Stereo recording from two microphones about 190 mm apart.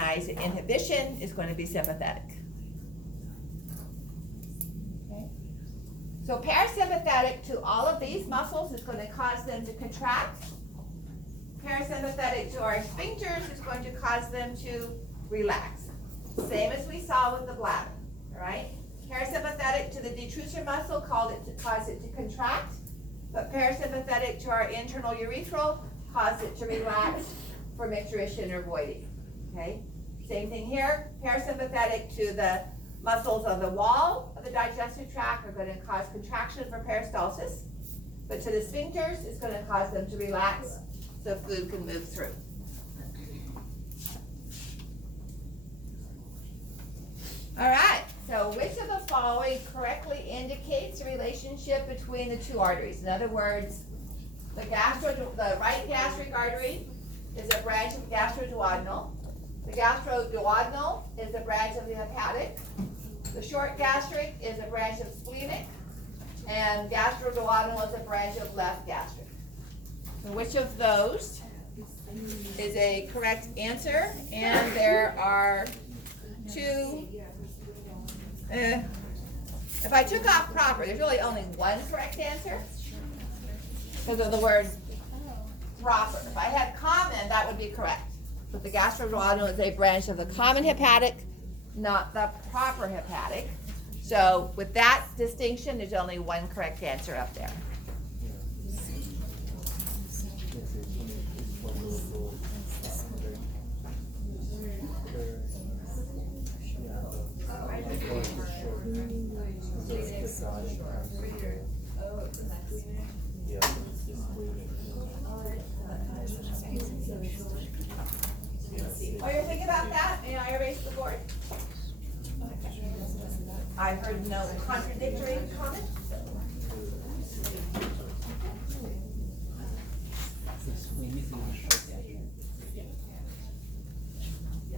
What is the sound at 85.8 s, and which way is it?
Speech, 20° left (ahead or behind).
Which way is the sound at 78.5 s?
55° left (ahead or behind).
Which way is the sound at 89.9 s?
25° left (ahead or behind).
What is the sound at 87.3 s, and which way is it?
Speech, 20° left (ahead or behind).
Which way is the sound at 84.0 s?
25° left (ahead or behind).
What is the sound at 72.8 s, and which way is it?
A woman's voice, 55° left (ahead or behind).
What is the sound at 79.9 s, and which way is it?
A woman's voice, 50° left (ahead or behind).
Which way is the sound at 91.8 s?
20° left (ahead or behind).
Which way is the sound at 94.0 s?
Centre (ahead or behind).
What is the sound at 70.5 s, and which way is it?
Speech, 30° left (ahead or behind).